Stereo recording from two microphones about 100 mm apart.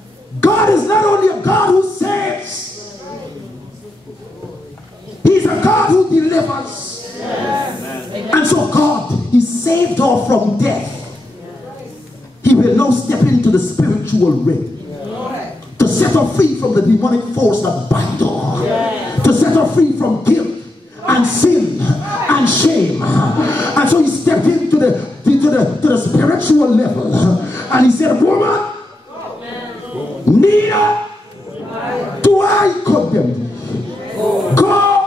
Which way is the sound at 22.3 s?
25° left (ahead or behind).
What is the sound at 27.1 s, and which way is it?
Speech, 20° left (ahead or behind).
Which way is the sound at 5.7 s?
25° left (ahead or behind).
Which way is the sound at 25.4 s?
20° left (ahead or behind).